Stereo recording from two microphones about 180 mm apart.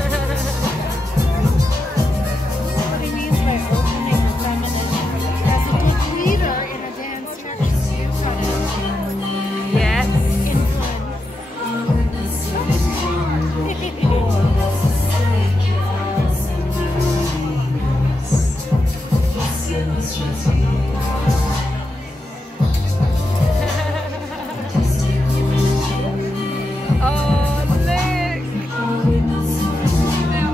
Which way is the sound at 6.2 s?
50° left (ahead or behind).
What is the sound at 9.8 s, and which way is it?
Music, centre (ahead or behind).